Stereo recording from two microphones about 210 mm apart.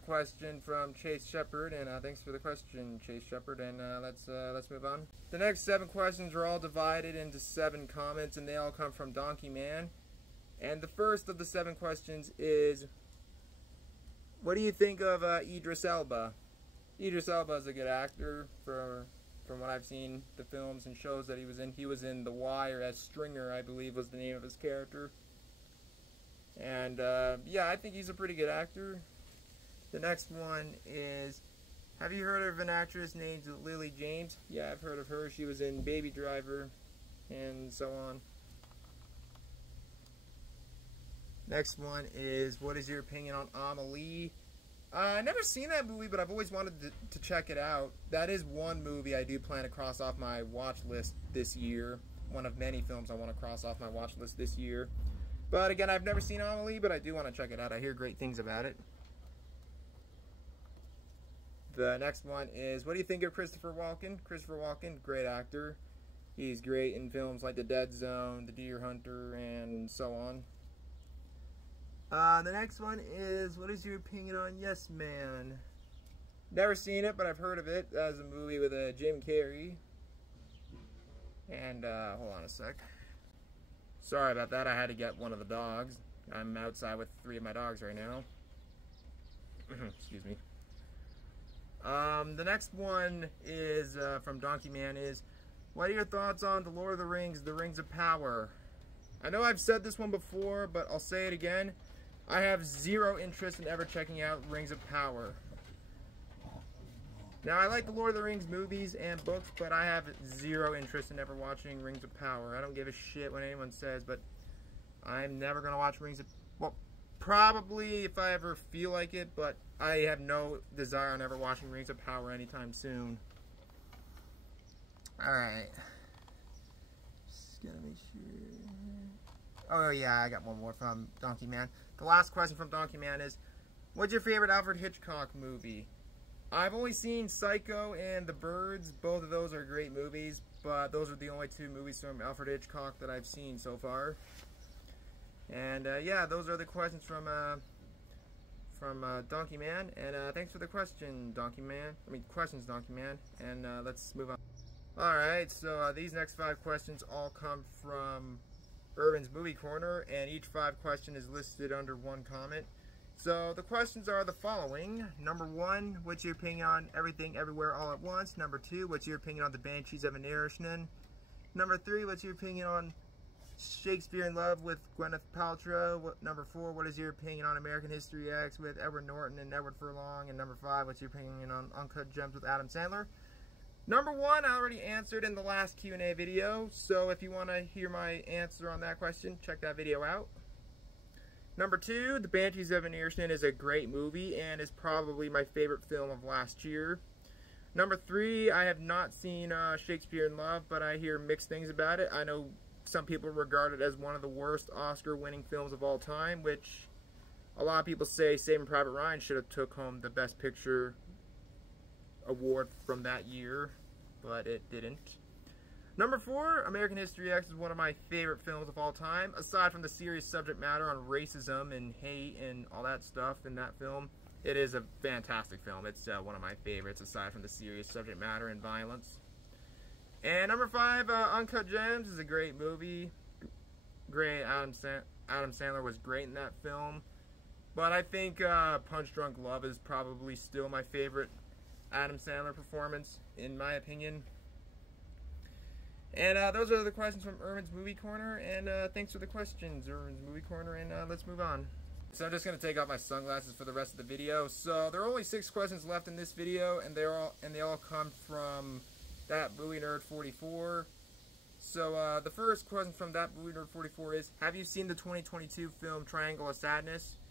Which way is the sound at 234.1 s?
10° right (ahead or behind).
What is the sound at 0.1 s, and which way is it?
Speech, 10° right (ahead or behind).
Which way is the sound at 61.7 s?
10° right (ahead or behind).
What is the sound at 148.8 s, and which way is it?
Speech, 10° right (ahead or behind).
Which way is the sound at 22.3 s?
10° right (ahead or behind).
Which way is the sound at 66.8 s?
10° right (ahead or behind).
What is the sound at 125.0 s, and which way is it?
Speech, 15° right (ahead or behind).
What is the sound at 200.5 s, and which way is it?
A man's voice, 10° right (ahead or behind).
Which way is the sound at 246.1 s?
10° right (ahead or behind).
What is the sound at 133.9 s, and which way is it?
Speech, 10° right (ahead or behind).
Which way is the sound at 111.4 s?
10° right (ahead or behind).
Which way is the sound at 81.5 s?
10° right (ahead or behind).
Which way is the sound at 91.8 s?
10° right (ahead or behind).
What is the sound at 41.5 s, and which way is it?
Speech, 10° right (ahead or behind).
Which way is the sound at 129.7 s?
15° right (ahead or behind).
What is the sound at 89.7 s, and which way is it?
Speech, 10° right (ahead or behind).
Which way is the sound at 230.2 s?
10° right (ahead or behind).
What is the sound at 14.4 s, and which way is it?
Speech, 10° right (ahead or behind).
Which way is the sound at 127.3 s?
20° right (ahead or behind).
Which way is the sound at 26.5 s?
10° right (ahead or behind).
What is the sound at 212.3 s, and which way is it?
A man's voice, 5° right (ahead or behind).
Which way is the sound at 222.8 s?
10° right (ahead or behind).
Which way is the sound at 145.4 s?
10° right (ahead or behind).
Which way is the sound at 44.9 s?
10° right (ahead or behind).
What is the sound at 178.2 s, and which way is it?
Speech, 15° right (ahead or behind).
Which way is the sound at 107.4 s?
10° right (ahead or behind).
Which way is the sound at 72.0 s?
15° right (ahead or behind).